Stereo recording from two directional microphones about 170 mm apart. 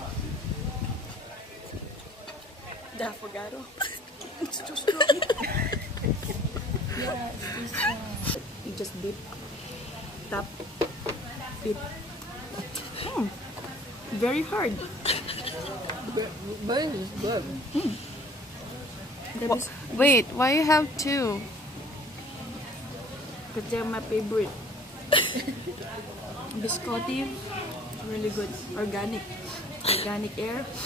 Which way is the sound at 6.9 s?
20° left (ahead or behind).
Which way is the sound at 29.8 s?
35° left (ahead or behind).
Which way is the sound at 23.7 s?
10° left (ahead or behind).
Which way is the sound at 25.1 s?
30° left (ahead or behind).